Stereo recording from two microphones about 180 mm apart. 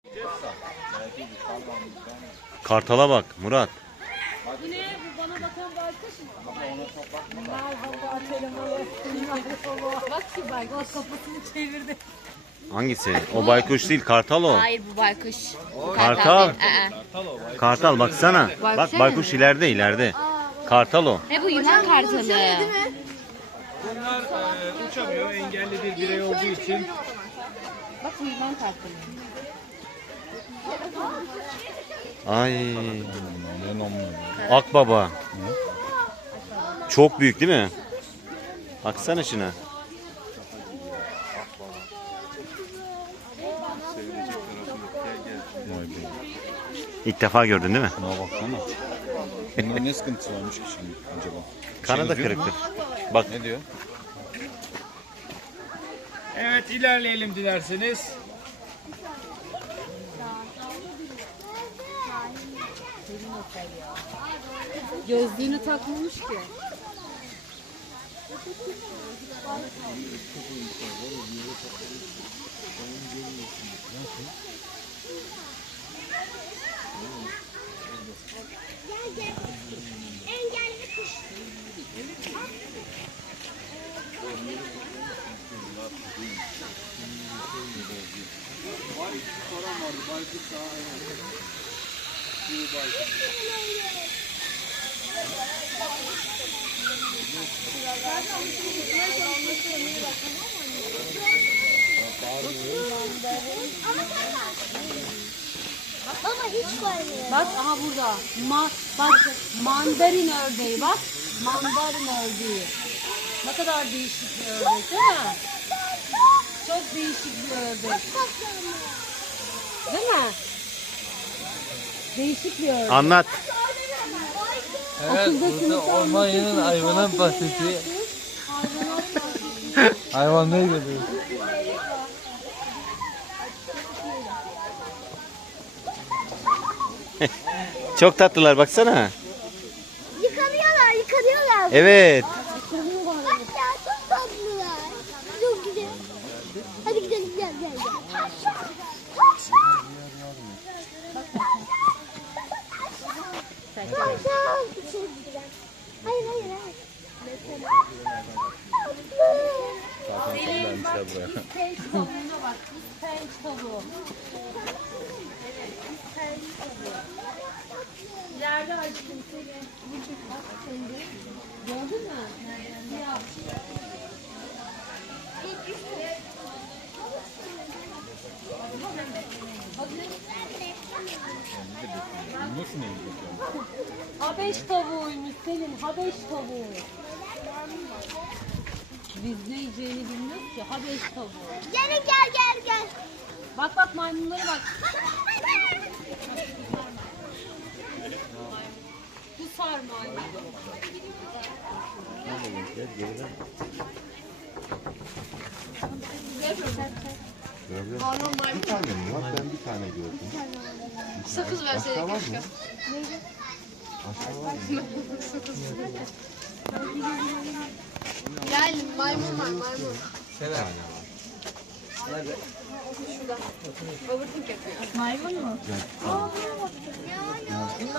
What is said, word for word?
Kartala bak Murat. Bu ne? Bu bana bakan baykuş mu? Bak ki baykuş kafasını çevirdi. Hangisi? O baykuş değil, kartal o. Hayır bu baykuş. O kartal. Kartal. Kartal baksana. Bak baykuş ileride ileride. Kartal o. Ne bu Yunan kartalı? Bunlar e, uçamıyor, engelli bir birey olduğu için. Bak bu Yunan kartalı. Ay. Akbaba. Çok büyük değil mi? Baksana şuna. İlk defa gördün değil mi? Buna baksana. Bunun ne sıkıntısı varmış ki şimdi acaba? Kanadı kırıktır. Bak. Ne diyor? Evet ilerleyelim dilerseniz. Gözlüğünü takmamış ki. Engelli kuş. Ama hiç görmüyor. Bak aha burada. Ma bak mandarin ördeği bak. Mandarin ördeği. Ne kadar değişik bir ördek değil mi? Çok değişik bir ördek. Değil mi? Değişik bir ördek. Anlat. Evet, burada Almanya'nın hayvanat bahçesi. Hayvan ne görüyor? Çok tatlılar baksana. Yıkanıyorlar, yıkanıyorlar. Evet. Bak ya çok tatlılar. Çok güzel. Hadi gidelim gel gel gel. Hayır hayır hayır. Selim bak penç tavuğuna bak. Penç tavuğu. Evet penç tavuğu. İleride açtım seni. Bak seni. Gördün mü? Siyah. Nasıl ne yapıyorsun? Habeş tavuğuymuş senin, Habeş tavuğu. Biz ne yiyeceğini bilmiyoruz ki, Habeş tavuğu. Gel gel gel gel. Bak bak maymunlara bak. Bu sarma. Gel geriden. Harman maymun. Bir tane mi var? Ben bir tane gördüm. Sakız versene keşke. Neydi? Aşağı var mı? Sakız. Gel maymun var maymun. Sever. Nerede? Şurada. Overthink yapıyor. Maymun mu? Gel. Aa,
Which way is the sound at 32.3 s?
10° left (ahead or behind).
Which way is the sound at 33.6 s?
60° left (ahead or behind).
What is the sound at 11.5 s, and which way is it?
Speech, 85° left.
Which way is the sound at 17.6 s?
10° left (ahead or behind).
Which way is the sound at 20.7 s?
Centre (ahead or behind).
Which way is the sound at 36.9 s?
5° left (ahead or behind).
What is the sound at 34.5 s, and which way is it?
Speech, 5° left (ahead or behind).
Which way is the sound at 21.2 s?
60° left (ahead or behind).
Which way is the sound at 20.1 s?
20° right (ahead or behind).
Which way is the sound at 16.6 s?
55° left (ahead or behind).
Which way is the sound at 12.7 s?
10° left (ahead or behind).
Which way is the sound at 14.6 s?
70° left (ahead or behind).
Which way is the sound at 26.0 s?
25° right (ahead or behind).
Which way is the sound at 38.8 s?
Centre (ahead or behind).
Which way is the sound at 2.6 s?
Centre (ahead or behind).